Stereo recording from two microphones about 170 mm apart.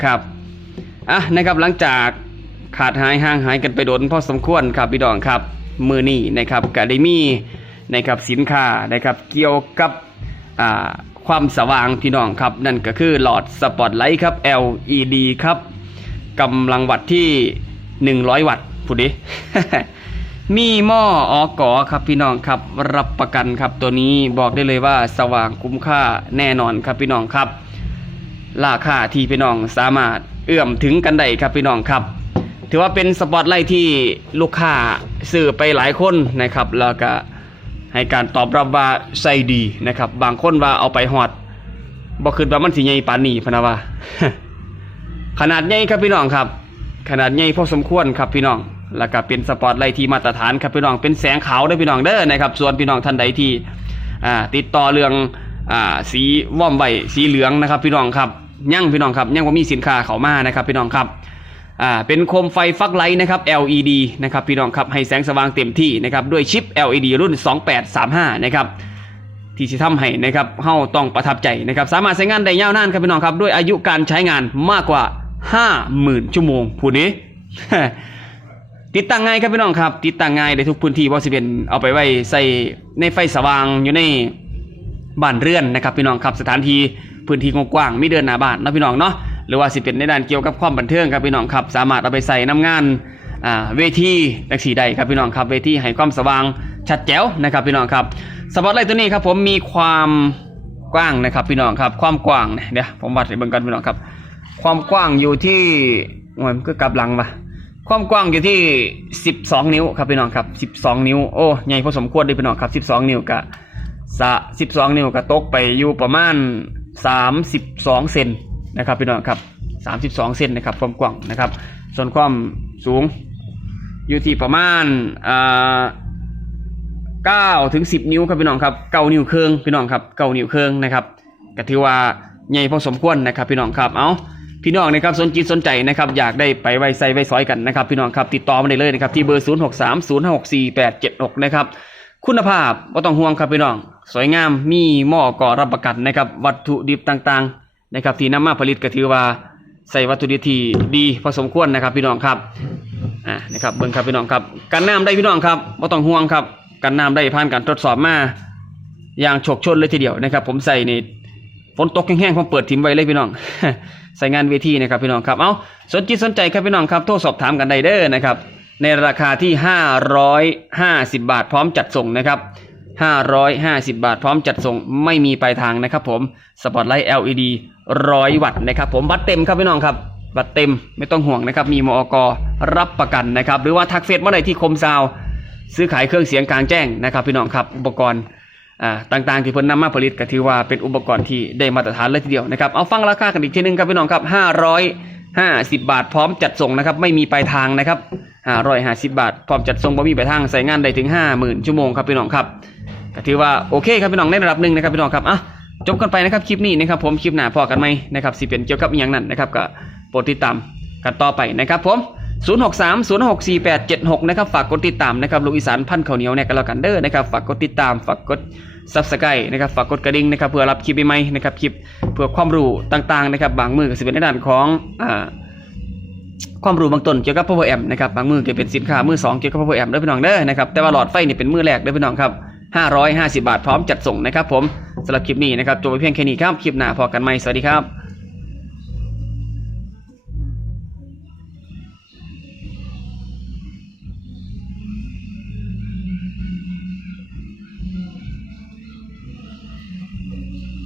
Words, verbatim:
ครับอ่ะนะครับหลังจากขาดหายห่างหายกันไปโดนพอสมควรครับพี่น้องครับมือนี้นะครับก็ได้มีนะครับสินค้านะครับเกี่ยวกับอ่าความสว่างพี่น้องครับนั่นก็คือหลอดสปอตไลท์ครับ แอล อี ดี ครับกำลังวัตต์ที่หนึ่งร้อยวัตต์พูดดิ มีหม้ออกอครับพี่น้องครับรับประกันครับตัวนี้บอกได้เลยว่าสว่างคุ้มค่าแน่นอนครับพี่น้องครับราคาที่พี่น้องสามารถเอื้อมถึงกันได้ครับพี่น้องครับถือว่าเป็นสปอตไลท์ที่ลูกค้าซื้อไปหลายคนนะครับแล้วก็ให้การตอบรับว่าใส่ดีนะครับบางคนว่าเอาไปฮอดบ่คิดว่ามันสิใหญ่ปานนี้พะนะว่า ขนาดใหญ่ครับพี่น้องครับขนาดใหญ่พอสมควรครับพี่น้องแล้วก็เป็นสปอตไลท์ที่มาตรฐานครับพี่น้องเป็นแสงขาวได้พี่น้องเด้อนะครับส่วนพี่น้องท่านใดที่อ่าติดต่อเรื่องอ่าสีว่อมไว้สีเหลืองนะครับพี่น้องครับยังพี่น้องครับยังบ่มีสินค้าเข้ามานะครับพี่น้องครับอ่าเป็นโคมไฟฟักไลท์นะครับ แอล อี ดี นะครับพี่น้องครับให้แสงสว่างเต็มที่นะครับด้วยชิป แอล อี ดี รุ่นสองแปดสามห้านะครับที่จะทำให้นะครับเฮาต้องประทับใจนะครับสามารถใช้งานได้ยาวนานครับพี่น้องครับด้วยอายุการใช้งานมากกว่า ห้าหมื่น ชั่วโมงพูดนี้ ติดตั้งง่ายครับพี่น้องครับติดตั้งง่ายได้ทุกพื้นที่บ่สิเป็นเอาไปไว้ใส่ในไฟสว่างอยู่ในบ้านเรือนนะครับพี่น้องครับสถานที่พื้นที่กว้างๆมีเดินหน้าบ้านนะพี่น้องเนาะหรือว่าสิเป็นในด้านเกี่ยวกับความบันเทิงครับพี่น้องครับสามารถเอาไปใส่น้ำงานอ่าเวทีจังซี่ได้ครับพี่น้องครับเวทีให้ความสว่างชัดแจ๋วนะครับพี่น้องครับสปอตไลท์ตัวนี้ครับผมมีความกว้างนะครับพี่น้องครับความกว้างเดี๋ยวผมวัดให้เบิ่งกันพี่น้องครับความกว้างอยู่ที่มันก็กลับหลังว่ะความกว้างอยู่ที่สิบสองนิ้วครับพี่น้องครับสิบสองนิ้วโอ้ใหญ่พอสมควรเลยพี่น้องครับสิบสองนิ้วกะสะสิบสองนิ้วกะตกไปอยู่ประมาณสามสิบสองเซนนะครับพี่น้องครับสามสิบสองเซนนะครับความกว้างนะครับส่วนความสูงอยู่ที่ประมาณอ่าเก้าถึงสิบนิ้วครับพี่น้องครับเก้านิ้วครึ่งพี่น้องครับเก้านิ้วครึ่งนะครับก็ถือว่าใหญ่พอสมควรนะครับพี่น้องครับเอาพี่น้องนะครับสนจิตสนใจนะครับอยากได้ไปไว้ใส่ไว้ซอยกันนะครับพี่น้องครับติดต่อมาได้เลยนะครับที่เบอร์ศูนย์ หก สาม ศูนย์ ห้า หก สี่ แปด เจ็ด หกนะครับคุณภาพไม่ต้องห่วงครับพี่น้องสวยงามมีหม้อก่อรับประกันนะครับวัตถุดิบต่างๆนะครับที่นำมาผลิตก็ถือว่าใส่วัตถุดิบที่ดีพอสมควรนะครับพี่น้องครับอ่านะครับเบิ่งครับพี่น้องครับกันน้ำได้พี่น้องครับไม่ต้องห่วงครับกันน้ำได้ผ่านการทดสอบมาอย่างโชคชนเลยทีเดียวนะครับผมใส่ในฝนตกแห้งๆผมเปิดทิ้งไว้เลยพี่น้อง ใส่งานเวทีนะครับพี่น้องครับเอาสนจิตสนใจครับพี่น้องครับโทรสอบถามกันได้เด้อนะครับในราคาที่ห้าร้อยห้าสิบบาทพร้อมจัดส่งนะครับห้าร้อยห้าสิบบาทพร้อมจัดส่งไม่มีปลายทางนะครับผมสปอตไลท์ แอล อี ดี หนึ่งร้อยวัตต์นะครับผมวัตต์เต็มครับพี่น้องครับวัตต์เต็มไม่ต้องห่วงนะครับมีมอก.รับประกันนะครับหรือว่าทักเฟซมาได้ที่คมซาวซื้อขายเครื่องเสียงกลางแจ้งนะครับพี่น้องครับอุปกรณ์อ่าต่างๆที่เพิ่นนำมาผลิตก็ถือว่าเป็นอุปกรณ์ที่ได้มาตรฐานเลยทีเดียวนะครับเอาฟังราคากันอีกทีนึงครับพี่น้องครับห้าร้อยห้าสิบบาทพร้อมจัดส่งนะครับไม่มีปลายทางนะครับห้าร้อยห้าสิบบาทพร้อมจัดส่งบ่มีปลายทางใส่งานได้ถึง ห้าหมื่น ชั่วโมงครับพี่น้องครับก็ถือว่าโอเคครับพี่น้องในระดับหนึ่งนะครับพี่น้องครับอ่ะจบกันไปนะครับคลิปนี้นะครับผมคลิปหน้าพอกันไหมนะครับสิเป็นเกี่ยวกับอย่างนั้นนะครับก็โปรดติดตามกันต่อไปนะครับผมศูนย์ หก สาม ศูนย์ หก สี่ แปด เจ็ด หกนะครับฝากกดติดตามนะครับลูกอีสานพันธุ์ข้าวเหนียวเนี่ยกันแล้วกันเด้อนะครับฝากกดติดตามฝากกดซับสไครต์นะครับฝากกดกระดิ่งนะครับเพื่อรับคลิปใหม่ๆนะครับคลิปเพื่อความรู้ต่างๆนะครับบางมือก็จะเป็นในด้านของอ่าความรู้บางต้นเกี่ยวกับ Power Amp นะครับบางมือก็เป็นสินค้ามือสองเกี่ยวกับ Power Amp เด้อพี่น้องเด้อนะครับแต่ว่าหลอดไฟนี่เป็นมือแรกเด้อพี่น้องครับห้าร้อยห้าสิบบาทพร้อมจัดส่งนะครับผมสำหรับคลิปนี้นะครับจบไปเพียงแค่นี้ครับคลิปหน้าพอกันใหม่สวัสดีครับ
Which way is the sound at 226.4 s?
5° left (ahead or behind).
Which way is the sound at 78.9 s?
5° right (ahead or behind).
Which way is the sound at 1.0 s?
5° left (ahead or behind).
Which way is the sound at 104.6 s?
15° left (ahead or behind).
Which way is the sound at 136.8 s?
10° left (ahead or behind).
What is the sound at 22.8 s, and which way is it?
Speech, centre (ahead or behind).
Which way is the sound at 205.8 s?
Centre (ahead or behind).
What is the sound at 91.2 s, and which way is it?
A man's voice, centre (ahead or behind).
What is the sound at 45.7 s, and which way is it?
A man's voice, 5° left (ahead or behind).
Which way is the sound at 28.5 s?
5° left (ahead or behind).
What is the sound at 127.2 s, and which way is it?
A man's voice, 15° left (ahead or behind).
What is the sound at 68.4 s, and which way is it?
A man's voice, 5° right (ahead or behind).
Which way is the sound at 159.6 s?
Centre (ahead or behind).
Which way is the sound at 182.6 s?
5° left (ahead or behind).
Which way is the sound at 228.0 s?
Centre (ahead or behind).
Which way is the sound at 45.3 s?
5° left (ahead or behind).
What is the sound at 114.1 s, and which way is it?
A man's voice, 10° left (ahead or behind).